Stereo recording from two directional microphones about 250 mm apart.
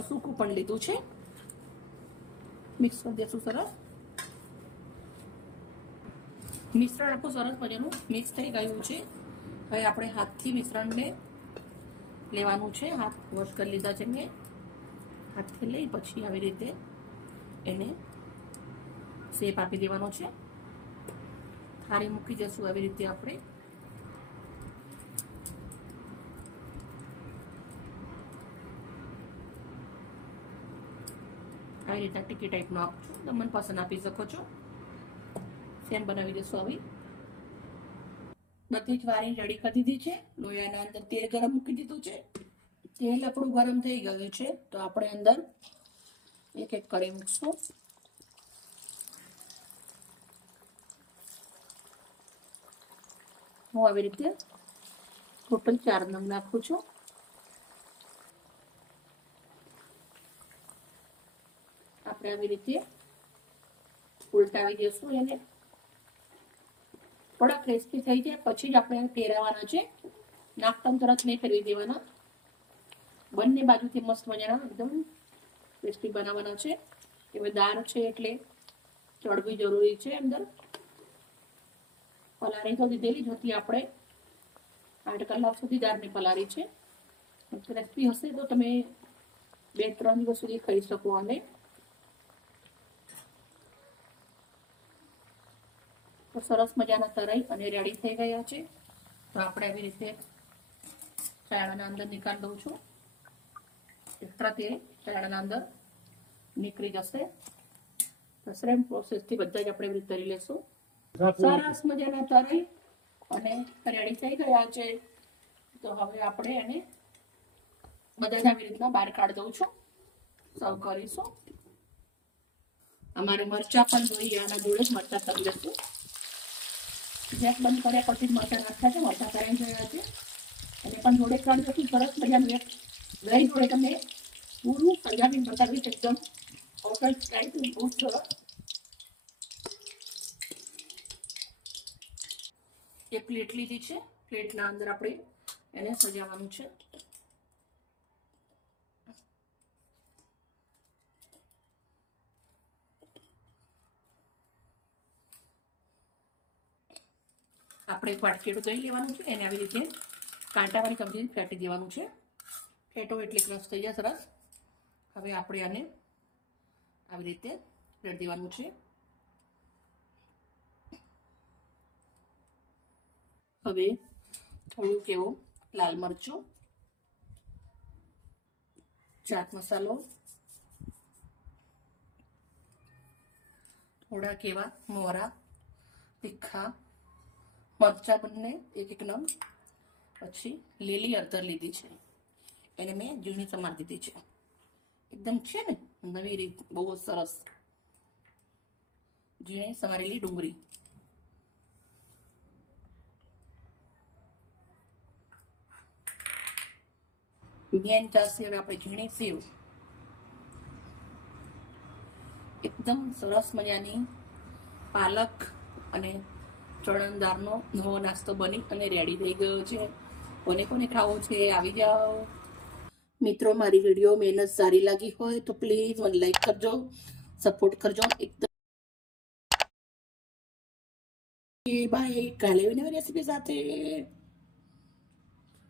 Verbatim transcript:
સૂકું પણ લીધું છે. મિક્સ કરી દેશું સરસ. મિશ્રણ આપણું સરસ મજાનું મિક્સ થઈ ગયું છે. હવે આપણે હાથથી મિશ્રણને લેવાનું છે. હાથ વોશ કરી લીધા છે મેં. હાથથી લઈ પછી આવી રીતે એને શેપ આપી દેવાનો છે. થાળી મૂકી દઈશું આવી રીતે આપણે. આવી રીતે ટીકી ટાઈપનો આપજો. તમે મનપસંદ આપી શકો છો. સેમ બનાવી દેશું. આવી બધી જ વારી રેડી કરી દીધી છે. લોયાના અંદર તેલ ગરમ મૂકી દીધું છે. તેલ આપણું ગરમ થઈ ગયું છે તો આપણે અંદર એક એક કરી મૂકશું. હું આવી રીતે ટોટલ ચાર નંગ નાખું છું. આપણે આવી રીતે ઉલટાવી દઈશું એને. થોડા ક્રિસ્પી થઈ જાય પછી જ આપણે ફેરવવાના છે. નાખતા તરત નહીં ફેરવી દેવાના. બંને બાજુથી મસ્ત મજાના એકદમ ક્રિસ્પી બનાવવાના છે. હવે દાળ છે એટલે ચડવી જરૂરી છે. અંદર પલાળી તો દીધેલી જ હતી આપણે. આઠ કલાક સુધી દાળને પલાળી છે. ક્રિસ્પી હશે તો તમે બે ત્રણ દિવસ સુધી ખાઈ શકો. અને તો સરસ મજાના તરાઈ અને રેડી થઈ ગયા છે. તો આપણે આવી રીતે ચાળાના અંદર નીકાળી દઉં છું. એક્સ્ટ્રા તેલ ચાળાના અંદર નીકળી જશે. તો સેમ પ્રોસેસથી બધા જ આપણે એવી રીતે તરી લેશું. સરસ મજાના તરાઈ અને રેડી થઈ ગયા છે. તો હવે આપણે એને બધા જ આવી રીતના બહાર કાઢી દઉં છું. સર્વ કરીશું. અમારે મરચા પણ જોઈએ. આના જોડે જ મરચા કરી લઈશું. ગેસ બંધ કર્યા પછી જ મરચા નાખ્યા છે. મરચા કરાઈ ગયા છે અને પણ જોડે કાઢી દઈશું. સરસ મજાનું એક દહીં જોડે તમે પૂરું સજાવીને બતાવીશ. એકદમ હોટલ સ્ટાઇલ બહુ સરસ. એક પ્લેટ લીધી છે. પ્લેટના અંદર આપણે એને સજાવવાનું છે. આપણે એક વાટકેટું દહીં લેવાનું છે. એને આવી રીતે કાંટાવાળી કમથી ફેટી દેવાનું છે. ફેટો એટલે ક્રશ થઈ જાય સરસ. હવે આપણે આને આવી રીતે ફેટી દેવાનું છે. હવે થોડુંક એવું લાલ મરચું, ચાટ મસાલો, થોડાક એવા મોરા તીખા મરચા બંને એક એક નંગ, પછી લીલી હળદર લીધી છે. એને મેં ઝીણી સમાર દીધી છે. એકદમ છે ને નવી રીત, બહુ સરસ ઝીણી સમારેલી ડુંગળી, મેન ચાસી હવે આપણે ઝીણી સેવ, એકદમ સરસ મજાની પાલક અને ચણાદાળનો નવો નાસ્તો બની અને રેડી થઈ ગયો છે. કોને કોને ખાવો છે આવી જાઓ. મિત્રો મારી વિડીયો મહેનત સારી લાગી હોય તો પ્લીઝ મને લાઈક કરજો, સપોર્ટ કરજો. એકદમ બાય. કાલે નવી રેસીપી સાથે.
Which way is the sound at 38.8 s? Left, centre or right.
Centre.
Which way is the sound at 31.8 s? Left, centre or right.
Left.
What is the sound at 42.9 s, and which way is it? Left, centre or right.
A woman's voice, centre.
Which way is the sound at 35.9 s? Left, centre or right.
Centre.